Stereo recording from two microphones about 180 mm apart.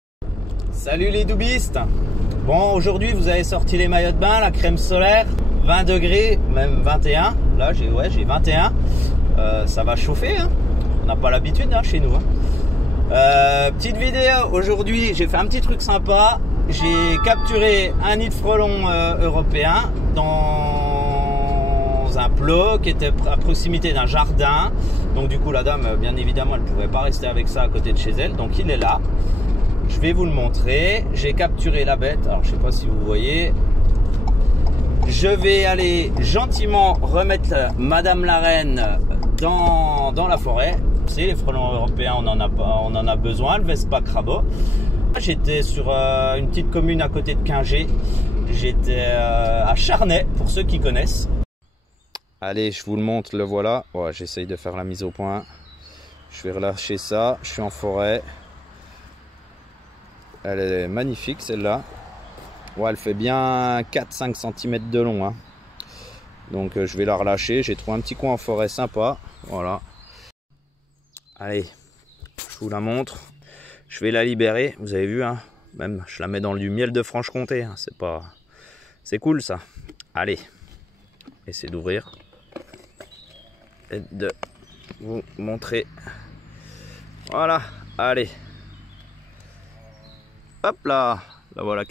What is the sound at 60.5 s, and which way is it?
Speech, 5° right (ahead or behind).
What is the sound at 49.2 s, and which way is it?
Speech, 20° right (ahead or behind).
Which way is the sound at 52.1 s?
20° right (ahead or behind).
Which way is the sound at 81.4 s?
10° left (ahead or behind).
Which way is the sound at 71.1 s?
15° left (ahead or behind).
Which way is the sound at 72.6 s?
15° left (ahead or behind).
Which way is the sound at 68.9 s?
5° right (ahead or behind).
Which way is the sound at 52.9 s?
5° right (ahead or behind).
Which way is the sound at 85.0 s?
Centre (ahead or behind).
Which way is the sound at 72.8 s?
Centre (ahead or behind).